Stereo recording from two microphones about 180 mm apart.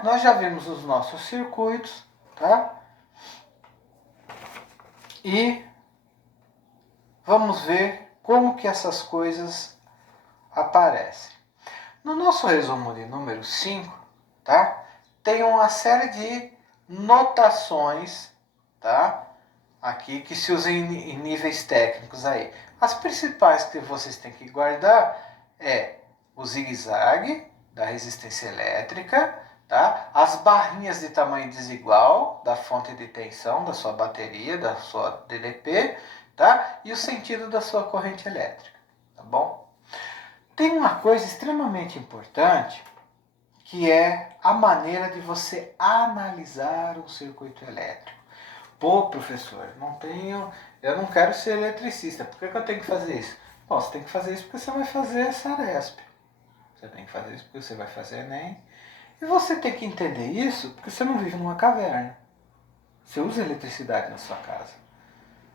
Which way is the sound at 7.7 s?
25° left (ahead or behind).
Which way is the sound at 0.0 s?
20° left (ahead or behind).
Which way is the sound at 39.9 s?
25° left (ahead or behind).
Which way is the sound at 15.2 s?
20° left (ahead or behind).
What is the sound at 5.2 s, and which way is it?
Speech, 25° left (ahead or behind).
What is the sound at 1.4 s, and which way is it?
Speech, 25° left (ahead or behind).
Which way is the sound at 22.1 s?
20° left (ahead or behind).